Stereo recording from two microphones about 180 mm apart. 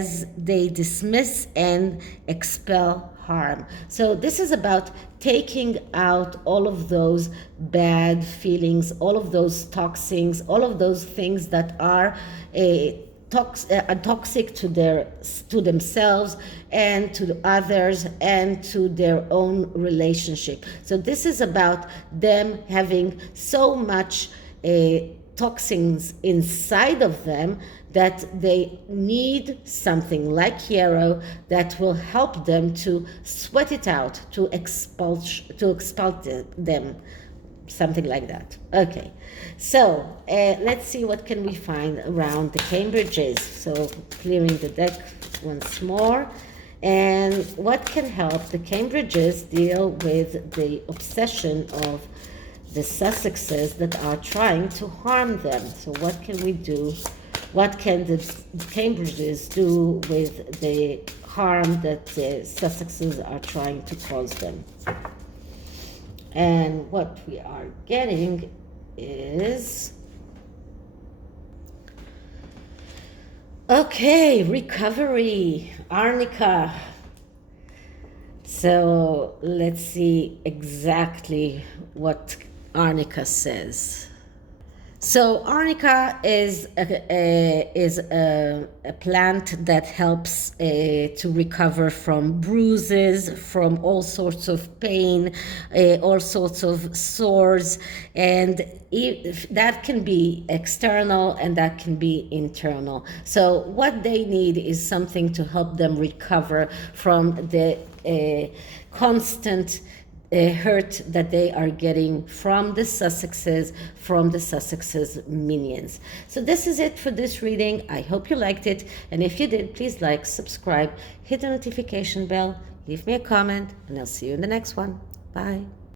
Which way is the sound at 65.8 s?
40° right (ahead or behind).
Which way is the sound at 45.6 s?
20° right (ahead or behind).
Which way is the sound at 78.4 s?
45° right (ahead or behind).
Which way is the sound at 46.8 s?
45° right (ahead or behind).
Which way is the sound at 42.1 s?
45° right (ahead or behind).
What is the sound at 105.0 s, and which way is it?
A woman's voice, 45° right (ahead or behind).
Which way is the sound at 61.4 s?
40° right (ahead or behind).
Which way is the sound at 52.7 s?
40° right (ahead or behind).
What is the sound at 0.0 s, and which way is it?
A woman's voice, 60° right (ahead or behind).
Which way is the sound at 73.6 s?
50° right (ahead or behind).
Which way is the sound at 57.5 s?
40° right (ahead or behind).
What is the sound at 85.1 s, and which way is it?
A woman's voice, 60° right (ahead or behind).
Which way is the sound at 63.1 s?
40° right (ahead or behind).